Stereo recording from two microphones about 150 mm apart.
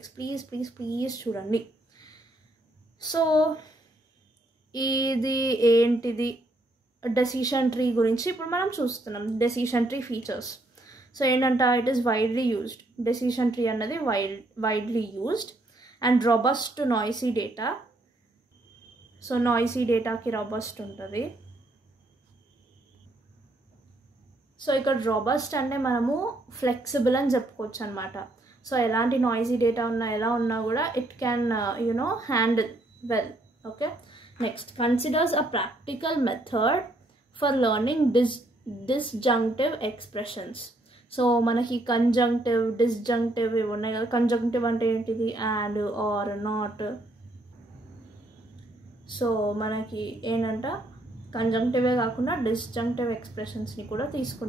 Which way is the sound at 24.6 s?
30° left (ahead or behind).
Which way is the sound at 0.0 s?
25° left (ahead or behind).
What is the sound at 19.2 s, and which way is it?
A woman's voice, 20° left (ahead or behind).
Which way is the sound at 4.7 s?
25° left (ahead or behind).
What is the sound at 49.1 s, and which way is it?
A woman's voice, 30° left (ahead or behind).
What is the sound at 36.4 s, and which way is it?
A woman's voice, 35° left (ahead or behind).